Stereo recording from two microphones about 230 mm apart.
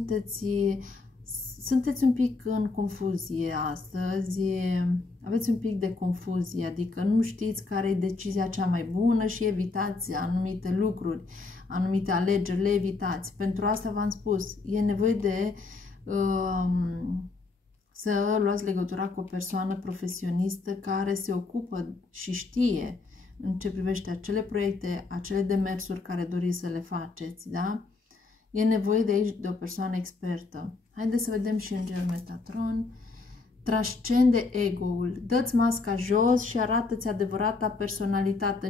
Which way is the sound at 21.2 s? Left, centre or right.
Right.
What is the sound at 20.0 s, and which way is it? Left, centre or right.
Speech, right.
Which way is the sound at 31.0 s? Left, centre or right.
Right.